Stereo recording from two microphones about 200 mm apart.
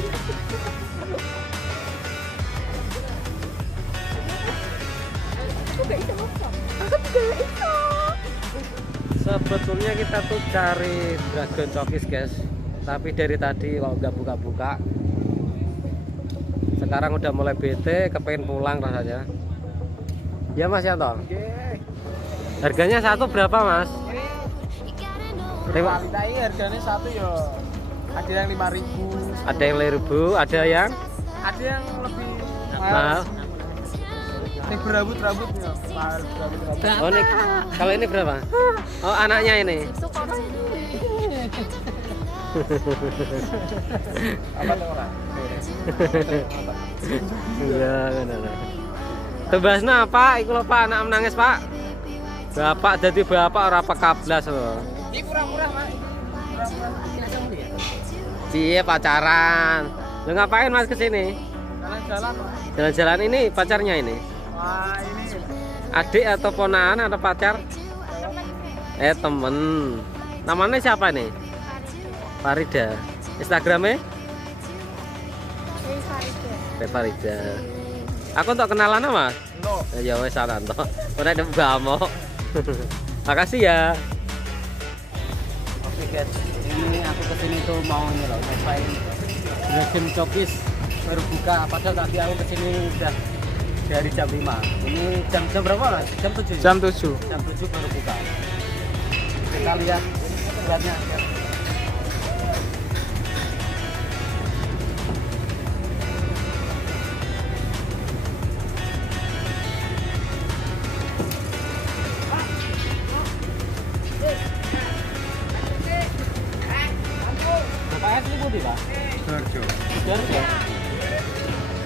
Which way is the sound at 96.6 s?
Centre (ahead or behind).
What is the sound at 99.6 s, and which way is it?
Speech, 15° right (ahead or behind).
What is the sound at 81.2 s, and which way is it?
Speech, centre (ahead or behind).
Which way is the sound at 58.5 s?
Centre (ahead or behind).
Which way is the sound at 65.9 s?
Centre (ahead or behind).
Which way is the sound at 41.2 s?
Centre (ahead or behind).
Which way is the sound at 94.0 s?
15° right (ahead or behind).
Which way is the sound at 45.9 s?
Centre (ahead or behind).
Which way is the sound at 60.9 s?
5° right (ahead or behind).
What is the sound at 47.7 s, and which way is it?
Speech, 10° left (ahead or behind).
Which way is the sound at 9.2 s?
Centre (ahead or behind).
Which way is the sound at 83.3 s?
Centre (ahead or behind).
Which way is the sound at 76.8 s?
Centre (ahead or behind).